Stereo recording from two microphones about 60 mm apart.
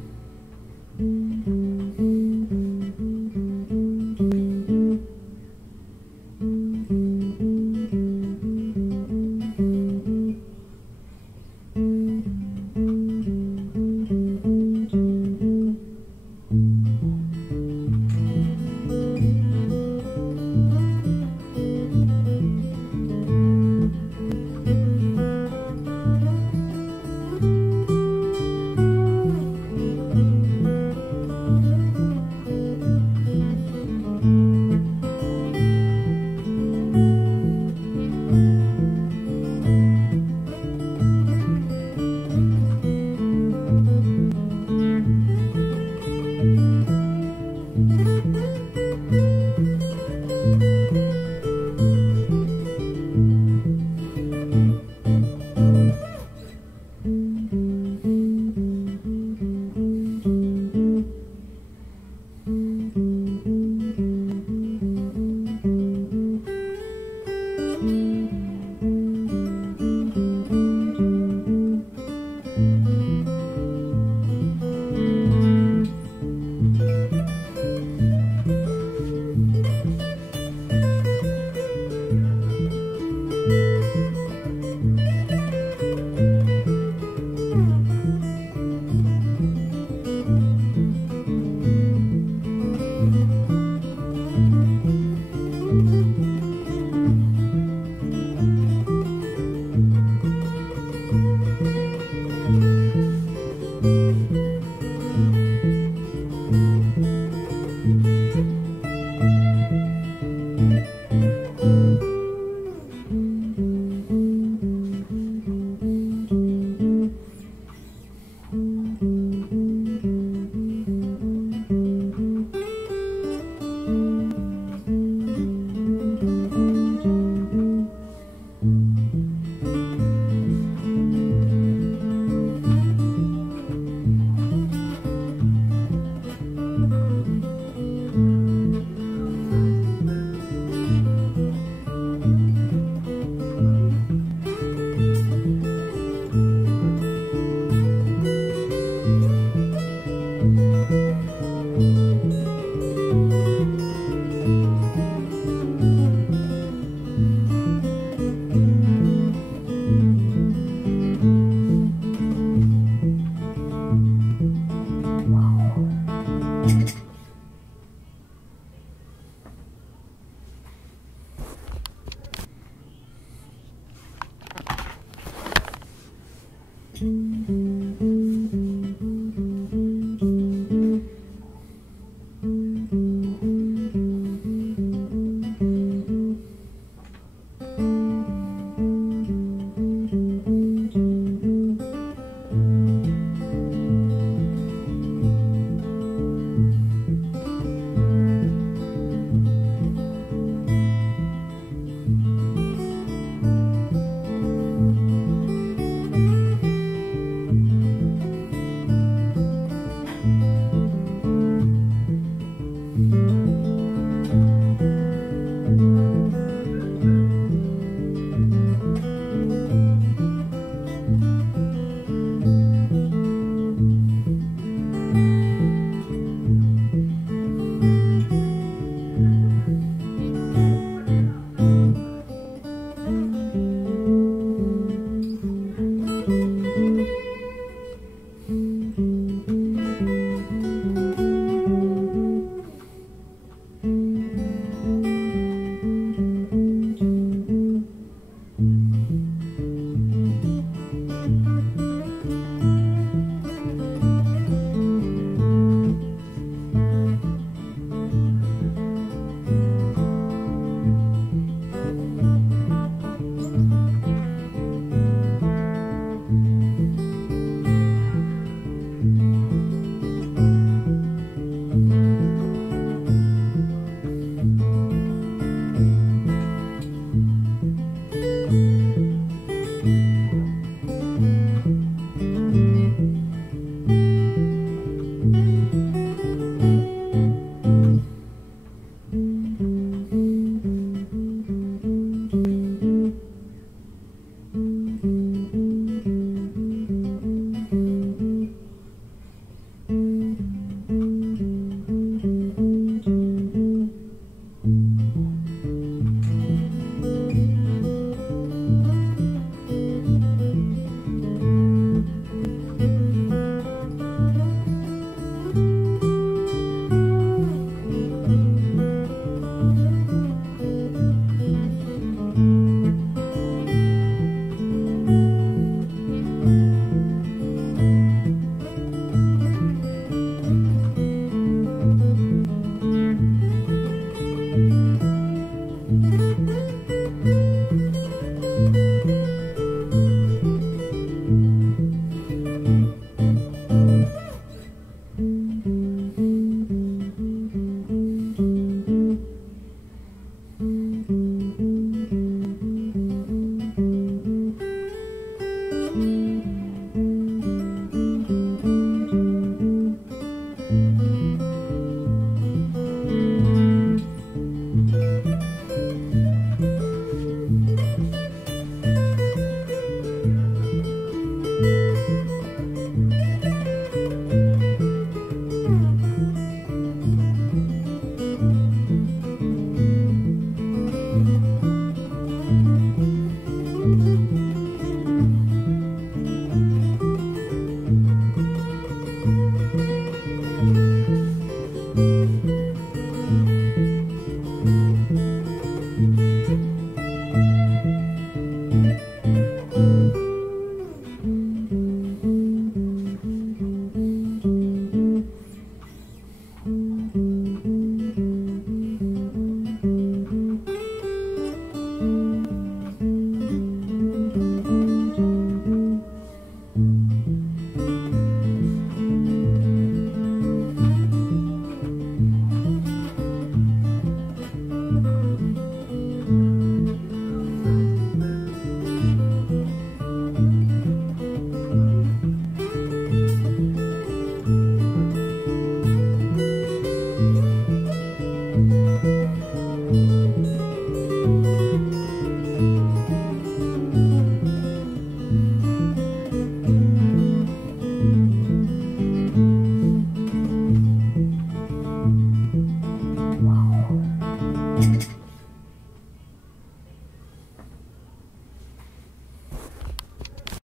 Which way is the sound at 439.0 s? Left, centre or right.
Right.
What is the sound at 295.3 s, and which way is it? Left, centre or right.
Music, right.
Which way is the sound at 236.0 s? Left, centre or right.
Right.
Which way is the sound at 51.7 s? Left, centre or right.
Right.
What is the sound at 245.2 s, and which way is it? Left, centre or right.
Music, right.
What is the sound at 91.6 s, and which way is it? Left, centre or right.
Music, right.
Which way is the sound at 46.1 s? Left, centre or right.
Right.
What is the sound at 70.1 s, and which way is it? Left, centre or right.
Music, right.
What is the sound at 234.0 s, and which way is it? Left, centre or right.
Music, centre.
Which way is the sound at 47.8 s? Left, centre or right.
Right.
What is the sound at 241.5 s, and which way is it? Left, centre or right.
Music, centre.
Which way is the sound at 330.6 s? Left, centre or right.
Right.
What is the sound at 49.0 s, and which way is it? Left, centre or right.
Music, right.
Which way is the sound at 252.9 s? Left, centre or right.
Right.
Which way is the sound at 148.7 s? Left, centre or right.
Right.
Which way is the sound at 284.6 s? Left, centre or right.
Right.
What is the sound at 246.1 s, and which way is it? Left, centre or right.
Music, centre.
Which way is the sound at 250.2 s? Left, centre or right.
Right.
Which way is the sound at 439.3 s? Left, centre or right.
Right.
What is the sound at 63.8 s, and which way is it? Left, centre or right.
Guitar, right.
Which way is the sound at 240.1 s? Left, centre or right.
Centre.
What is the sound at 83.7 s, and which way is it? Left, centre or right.
Guitar, right.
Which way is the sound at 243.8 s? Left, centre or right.
Centre.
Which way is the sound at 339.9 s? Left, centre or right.
Right.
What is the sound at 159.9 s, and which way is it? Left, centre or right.
Music, right.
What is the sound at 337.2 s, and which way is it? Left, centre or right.
Music, right.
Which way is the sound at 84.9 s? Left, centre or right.
Right.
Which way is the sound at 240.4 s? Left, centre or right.
Right.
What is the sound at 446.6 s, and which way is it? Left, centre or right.
Music, centre.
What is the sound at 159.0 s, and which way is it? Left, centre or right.
Music, centre.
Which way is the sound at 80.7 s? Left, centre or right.
Right.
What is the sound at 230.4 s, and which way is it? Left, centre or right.
Guitar, right.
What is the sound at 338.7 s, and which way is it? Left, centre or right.
Music, centre.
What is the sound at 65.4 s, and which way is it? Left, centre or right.
Music, right.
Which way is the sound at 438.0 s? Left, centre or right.
Right.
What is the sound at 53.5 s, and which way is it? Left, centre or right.
Music, right.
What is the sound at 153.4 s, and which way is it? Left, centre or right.
Music, centre.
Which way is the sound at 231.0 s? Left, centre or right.
Centre.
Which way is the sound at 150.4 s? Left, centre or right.
Centre.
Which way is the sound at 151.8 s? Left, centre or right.
Centre.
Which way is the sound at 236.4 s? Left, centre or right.
Centre.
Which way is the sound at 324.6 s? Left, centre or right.
Right.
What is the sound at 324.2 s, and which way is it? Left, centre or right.
Music, centre.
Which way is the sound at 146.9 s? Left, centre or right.
Right.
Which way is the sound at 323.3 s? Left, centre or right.
Right.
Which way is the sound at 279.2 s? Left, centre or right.
Right.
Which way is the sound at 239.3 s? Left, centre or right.
Right.